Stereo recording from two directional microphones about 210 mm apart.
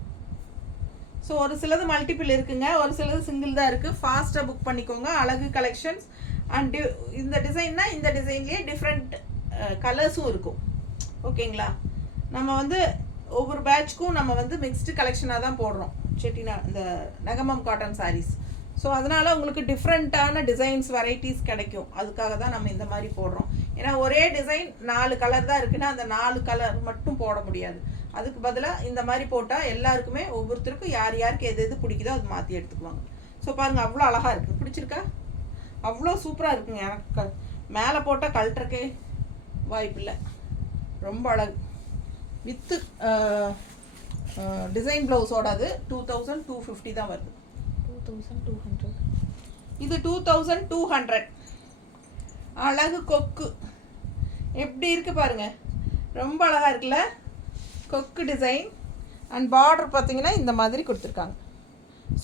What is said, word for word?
So ஒரு சிலது multiple இருக்குங்க, ஒரு சிலது சிங்கிள் தான் இருக்குது. ஃபாஸ்ட்டாக புக் பண்ணிக்கோங்க. அழகு கலெக்ஷன்ஸ் அண்ட் இந்த டிசைன்னா இந்த டிசைன்லேயே டிஃப்ரெண்ட் கலர்ஸும் இருக்கும். ஓகேங்களா? நம்ம வந்து ஒவ்வொரு பேட்ச்க்கும் நம்ம வந்து மிக்ஸ்டு கலெக்ஷனாக தான் போடுறோம் செட்டினா இந்த நகமம் காட்டன் சாரீஸ். ஸோ அதனால் உங்களுக்கு டிஃப்ரெண்ட்டான டிசைன்ஸ் வெரைட்டிஸ் கிடைக்கும். அதுக்காக தான் நம்ம இந்த மாதிரி போடுறோம். ஏன்னா ஒரே டிசைன் நாலு கலர் தான் இருக்குன்னா அந்த நாலு கலர் மட்டும் போட முடியாது. அதுக்கு பதிலாக இந்த மாதிரி போட்டால் எல்லாருக்குமே ஒவ்வொருத்தருக்கும் யார் யாருக்கு எது எது பிடிக்குதோ அது மாற்றி எடுத்துக்குவாங்க. ஸோ பாருங்கள், அவ்வளோ அழகாக இருக்குது. பிடிச்சிருக்கா? அவ்வளோ சூப்பராக இருக்குங்க. எனக்கு மேலே போட்டால் கழட்டுறக்கே வாய்ப்பில்லை. ரொம்ப அழகு. வித்து டிசைன் ப்ளவுஸோட அது டூ தௌசண்ட் டூ ஃபிஃப்டி தான் வருது. டூ தௌசண்ட் டூ ஹண்ட்ரட் இது டூ தௌசண்ட் டூ ஹண்ட்ரட் அழகு கொக்கு எப்படி இருக்குது பாருங்கள். ரொம்ப அழகாக இருக்குல்ல? கொக்கு டிசைன் அண்ட் பார்டர் பார்த்தீங்கன்னா இந்த மாதிரி கொடுத்துருக்காங்க.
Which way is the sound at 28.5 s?
10° left (ahead or behind).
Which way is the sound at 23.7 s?
10° left (ahead or behind).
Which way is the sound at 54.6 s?
10° left (ahead or behind).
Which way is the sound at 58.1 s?
10° left (ahead or behind).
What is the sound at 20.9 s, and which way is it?
A woman's voice, 15° left (ahead or behind).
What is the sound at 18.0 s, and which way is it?
A woman's voice, 10° left (ahead or behind).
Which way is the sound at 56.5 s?
40° left (ahead or behind).